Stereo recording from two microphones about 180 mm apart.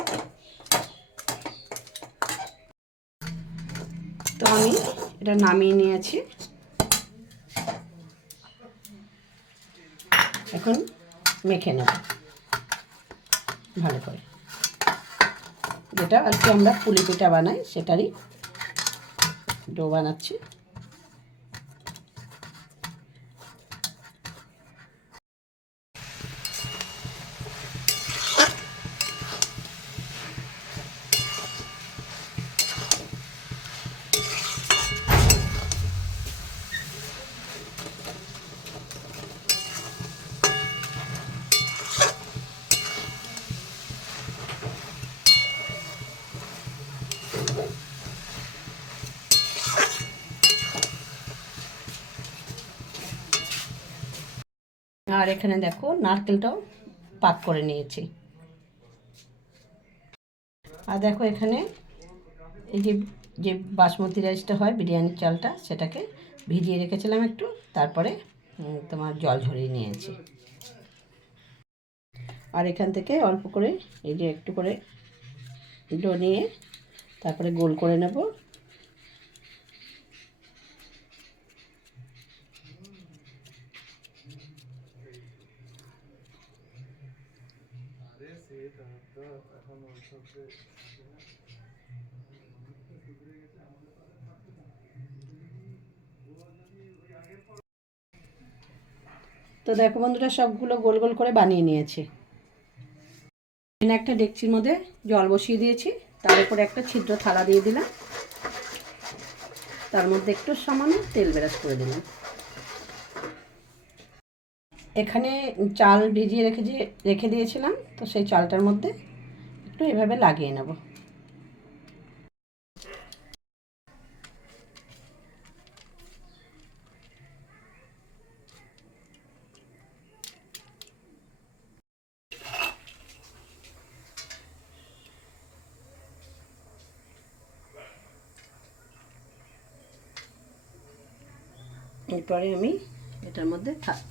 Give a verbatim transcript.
তো আমি এটা নামিয়ে নিয়েছি। এখন মেখে নেব ভালো করে, যেটা আর কি আমরা পুলি পিঠা বানাই সেটারই ডো বানাচ্ছি। আর এখানে দেখো নারকেলটাও পাক করে নিয়েছি। আর দেখো এখানে এই যে যে বাসমতি রাইসটা হয় বিরিয়ানির চালটা, সেটাকে ভিজিয়ে রেখেছিলাম একটু, তারপরে তোমার জল ঝরিয়ে নিয়েছি। আর এখান থেকে অল্প করে এই যে একটু করে ডো নিয়ে তারপরে গোল করে নেব। তো দেখো বন্ধুরা, সবগুলো গোল গোল করে বানিয়ে নিয়েছি। এখানে একটা ডেকচির মধ্যে জল বসিয়ে দিয়েছি, তার উপরে একটা ছিদ্র থালা দিয়ে দিলাম, তার মধ্যে একটু সামান্য তেল ব্রাশ করে দিলাম। এখানে চাল ভিজিয়ে রেখে রেখে দিয়েছিলাম, তো সেই চালটার মধ্যে একটু এভাবে লাগিয়ে নেব। এরপরে আমি এটার মধ্যে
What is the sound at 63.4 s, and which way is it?
A woman's voice, 35° right (ahead or behind).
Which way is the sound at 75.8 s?
35° right (ahead or behind).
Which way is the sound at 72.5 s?
40° right (ahead or behind).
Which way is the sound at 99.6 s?
50° right (ahead or behind).